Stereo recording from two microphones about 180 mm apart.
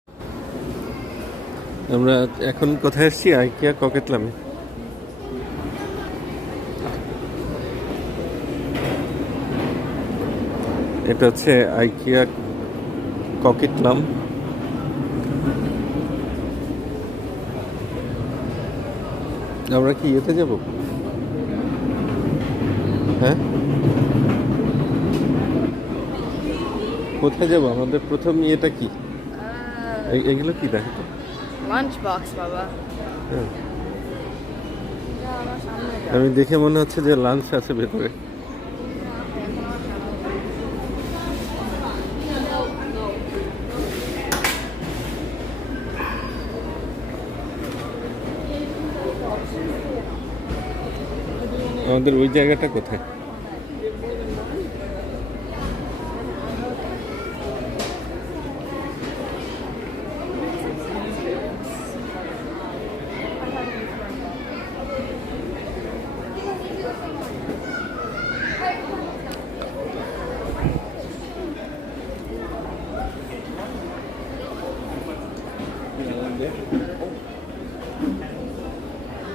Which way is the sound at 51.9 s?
40° right (ahead or behind).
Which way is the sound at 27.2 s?
25° right (ahead or behind).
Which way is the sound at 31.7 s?
Centre (ahead or behind).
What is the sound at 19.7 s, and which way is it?
Speech, 25° right (ahead or behind).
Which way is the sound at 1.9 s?
25° right (ahead or behind).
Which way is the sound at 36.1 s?
15° right (ahead or behind).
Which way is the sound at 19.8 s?
20° right (ahead or behind).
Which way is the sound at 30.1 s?
20° right (ahead or behind).